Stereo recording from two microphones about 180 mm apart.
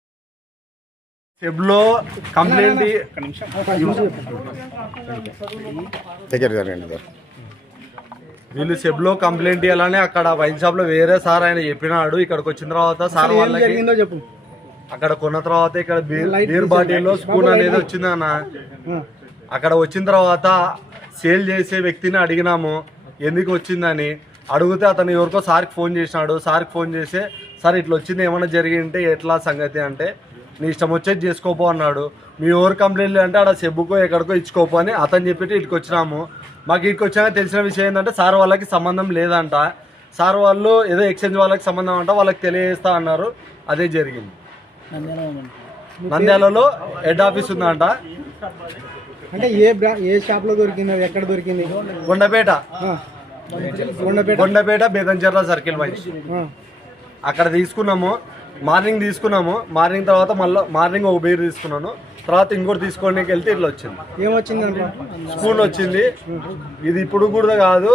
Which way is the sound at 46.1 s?
Centre (ahead or behind).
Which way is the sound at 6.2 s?
5° left (ahead or behind).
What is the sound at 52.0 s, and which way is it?
A man's voice, centre (ahead or behind).